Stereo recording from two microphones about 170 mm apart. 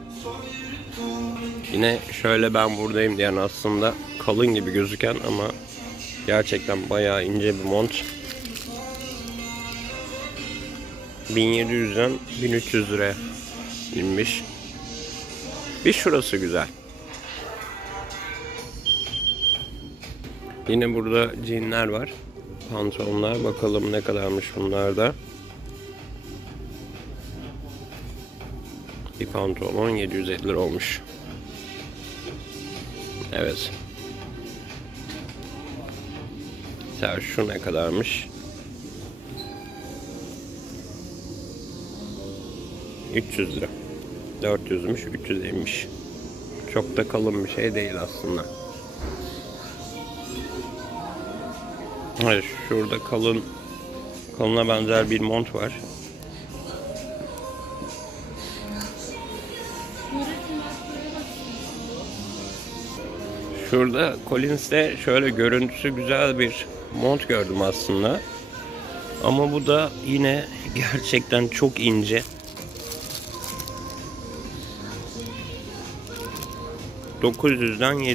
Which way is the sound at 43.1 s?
5° left (ahead or behind).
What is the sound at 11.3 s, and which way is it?
Speech, centre (ahead or behind).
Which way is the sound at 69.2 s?
10° right (ahead or behind).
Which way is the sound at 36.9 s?
5° left (ahead or behind).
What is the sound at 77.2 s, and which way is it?
Speech, centre (ahead or behind).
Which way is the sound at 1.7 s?
Centre (ahead or behind).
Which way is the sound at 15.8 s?
Centre (ahead or behind).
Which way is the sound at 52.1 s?
5° left (ahead or behind).